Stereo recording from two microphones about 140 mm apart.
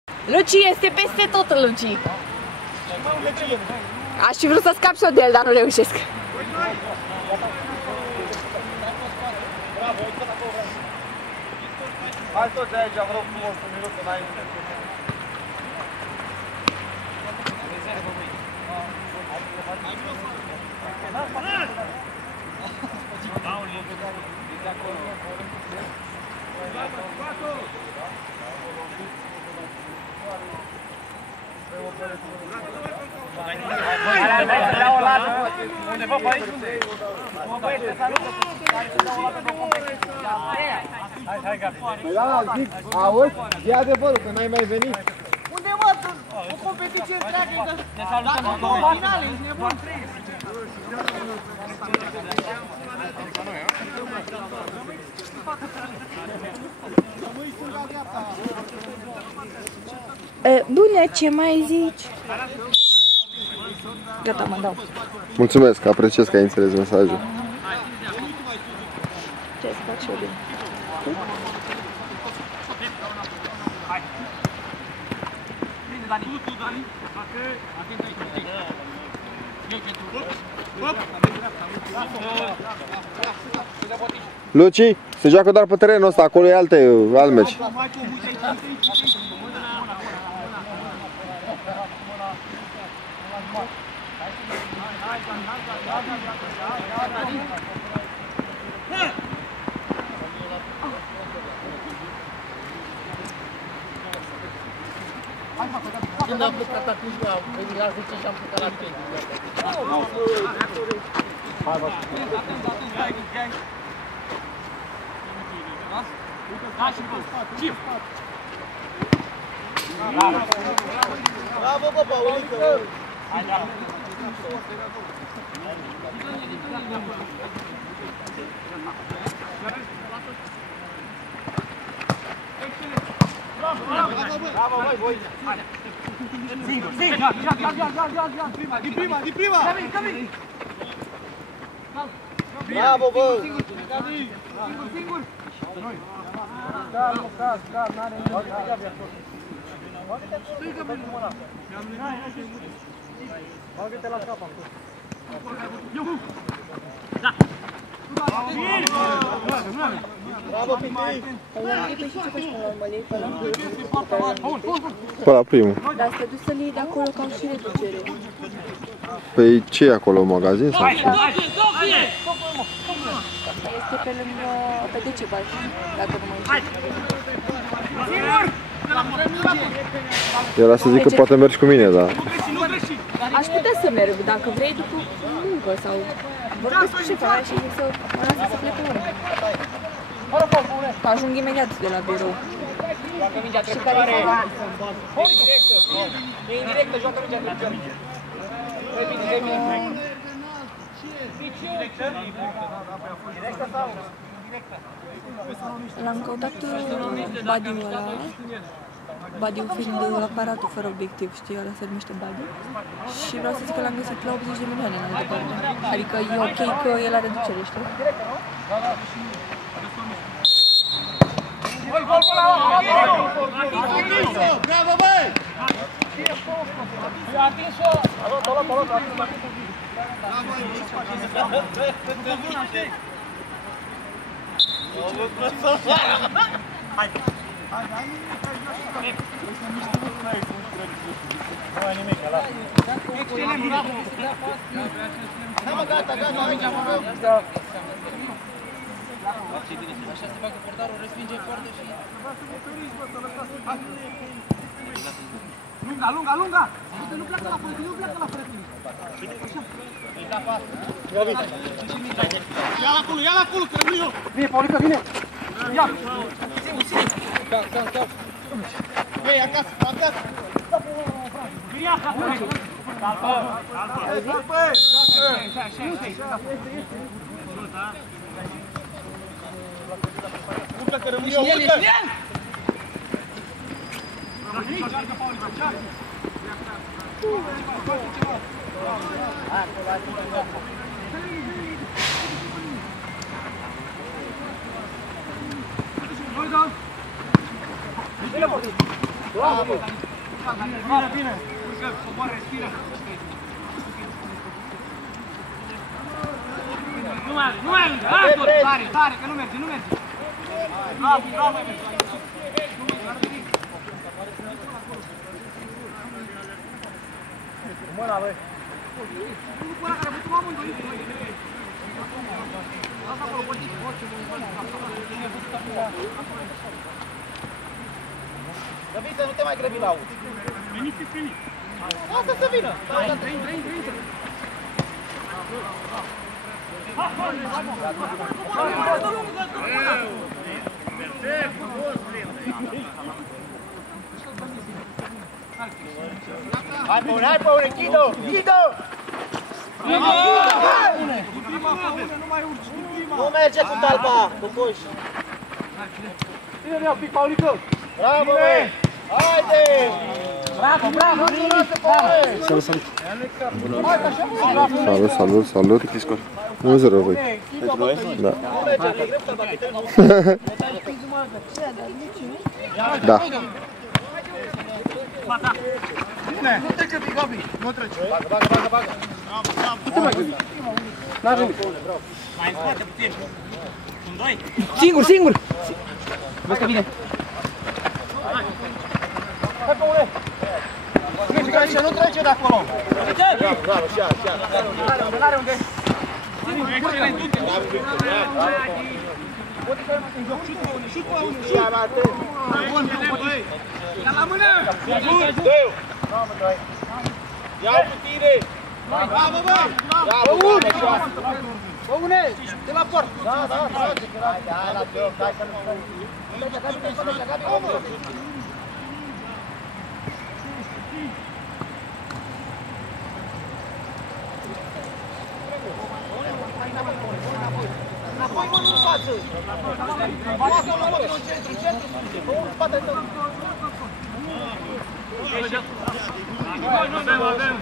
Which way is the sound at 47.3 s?
30° right (ahead or behind).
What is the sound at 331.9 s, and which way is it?
Speech, 40° left (ahead or behind).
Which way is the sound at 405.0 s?
40° right (ahead or behind).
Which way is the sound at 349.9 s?
40° left (ahead or behind).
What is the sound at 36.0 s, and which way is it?
Speech, 5° left (ahead or behind).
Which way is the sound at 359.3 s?
35° left (ahead or behind).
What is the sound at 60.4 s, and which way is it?
Speech, 30° right (ahead or behind).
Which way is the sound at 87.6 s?
25° right (ahead or behind).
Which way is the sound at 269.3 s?
30° right (ahead or behind).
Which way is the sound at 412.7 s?
35° left (ahead or behind).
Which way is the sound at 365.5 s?
30° right (ahead or behind).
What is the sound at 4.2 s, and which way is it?
Speech, 40° left (ahead or behind).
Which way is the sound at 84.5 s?
15° right (ahead or behind).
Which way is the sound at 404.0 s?
30° right (ahead or behind).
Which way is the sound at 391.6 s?
30° left (ahead or behind).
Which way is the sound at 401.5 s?
30° right (ahead or behind).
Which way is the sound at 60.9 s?
50° right (ahead or behind).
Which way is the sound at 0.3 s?
40° left (ahead or behind).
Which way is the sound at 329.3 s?
40° left (ahead or behind).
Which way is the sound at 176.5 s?
15° left (ahead or behind).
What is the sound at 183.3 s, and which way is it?
Speech, 40° left (ahead or behind).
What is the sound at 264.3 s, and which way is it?
Speech, 15° left (ahead or behind).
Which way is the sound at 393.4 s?
20° right (ahead or behind).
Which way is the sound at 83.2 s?
45° right (ahead or behind).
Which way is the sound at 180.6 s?
15° right (ahead or behind).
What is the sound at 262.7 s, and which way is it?
Speech, 30° right (ahead or behind).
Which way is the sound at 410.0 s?
30° right (ahead or behind).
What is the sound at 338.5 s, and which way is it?
Speech, 15° right (ahead or behind).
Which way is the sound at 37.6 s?
10° right (ahead or behind).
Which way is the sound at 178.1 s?
15° right (ahead or behind).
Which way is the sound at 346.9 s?
40° left (ahead or behind).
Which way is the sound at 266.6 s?
20° right (ahead or behind).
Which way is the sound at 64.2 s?
40° right (ahead or behind).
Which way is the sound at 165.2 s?
30° right (ahead or behind).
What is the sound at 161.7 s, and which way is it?
Speech, 35° left (ahead or behind).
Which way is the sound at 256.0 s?
20° right (ahead or behind).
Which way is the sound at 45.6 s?
25° right (ahead or behind).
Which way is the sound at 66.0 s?
10° right (ahead or behind).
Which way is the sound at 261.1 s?
30° right (ahead or behind).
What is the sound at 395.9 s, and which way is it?
Run, centre (ahead or behind).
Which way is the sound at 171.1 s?
40° right (ahead or behind).